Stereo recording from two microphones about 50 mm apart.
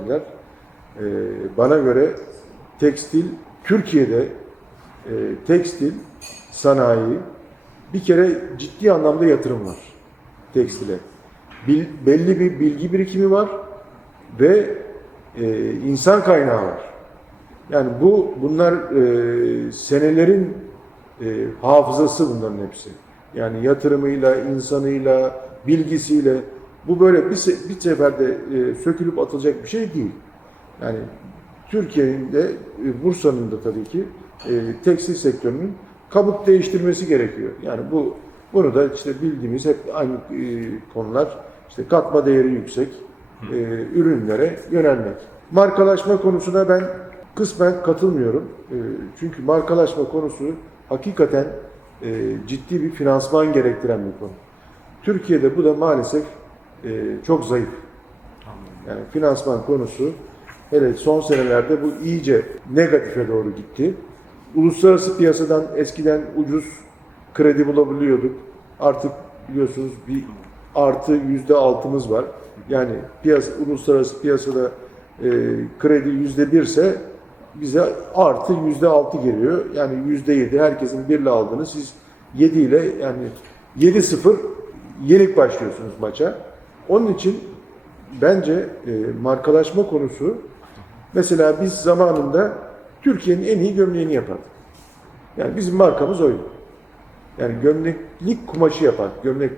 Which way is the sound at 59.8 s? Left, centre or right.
Left.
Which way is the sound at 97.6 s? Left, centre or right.
Left.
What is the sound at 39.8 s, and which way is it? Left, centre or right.
A man's voice, left.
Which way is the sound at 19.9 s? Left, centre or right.
Left.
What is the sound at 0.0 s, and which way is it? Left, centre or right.
A man's voice, left.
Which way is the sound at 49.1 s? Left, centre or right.
Left.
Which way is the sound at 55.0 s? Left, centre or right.
Left.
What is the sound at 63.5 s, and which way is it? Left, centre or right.
A man's voice, left.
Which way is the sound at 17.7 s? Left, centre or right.
Left.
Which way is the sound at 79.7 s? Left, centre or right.
Left.